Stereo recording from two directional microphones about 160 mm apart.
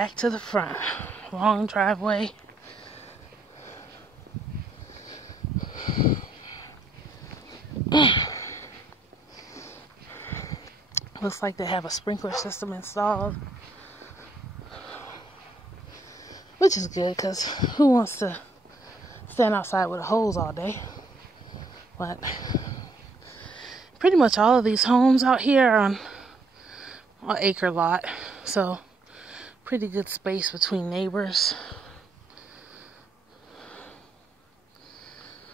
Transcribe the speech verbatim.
Back to the front. Long driveway. Looks like they have a sprinkler system installed, which is good because who wants to stand outside with a hose all day? But pretty much all of these homes out here are on an acre lot, so pretty good space between neighbors.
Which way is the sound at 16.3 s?
20° left (ahead or behind).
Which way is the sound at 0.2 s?
5° left (ahead or behind).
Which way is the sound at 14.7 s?
5° left (ahead or behind).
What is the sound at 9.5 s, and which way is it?
Sniff, 15° left (ahead or behind).